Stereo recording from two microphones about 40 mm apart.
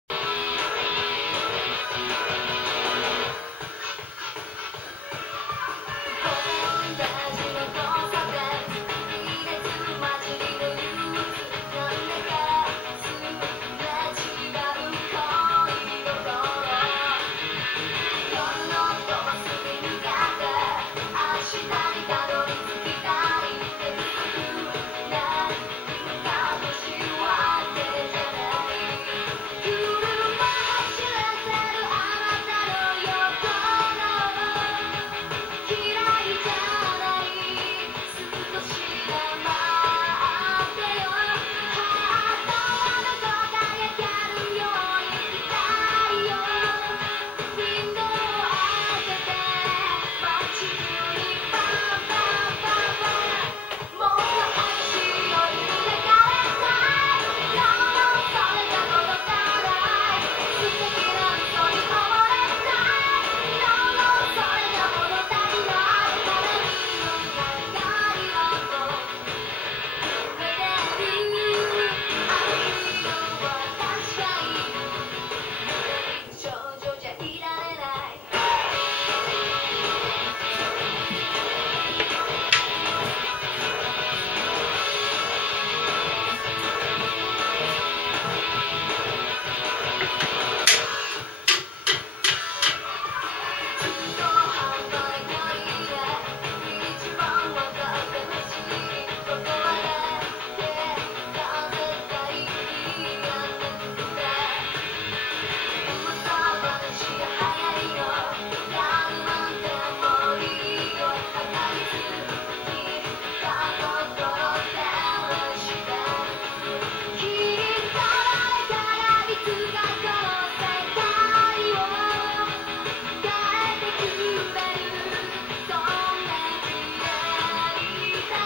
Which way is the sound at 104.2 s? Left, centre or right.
Right.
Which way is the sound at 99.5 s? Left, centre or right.
Right.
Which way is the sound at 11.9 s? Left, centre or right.
Right.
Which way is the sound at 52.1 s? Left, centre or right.
Right.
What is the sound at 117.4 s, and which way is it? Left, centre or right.
Music, right.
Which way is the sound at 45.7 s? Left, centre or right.
Right.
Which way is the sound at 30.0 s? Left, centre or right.
Right.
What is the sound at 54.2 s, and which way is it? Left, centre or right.
Music, right.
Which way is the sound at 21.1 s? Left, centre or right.
Right.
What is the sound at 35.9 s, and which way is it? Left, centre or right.
Music, right.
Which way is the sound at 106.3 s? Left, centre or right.
Right.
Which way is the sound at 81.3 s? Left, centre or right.
Right.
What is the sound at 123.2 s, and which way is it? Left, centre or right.
Music, right.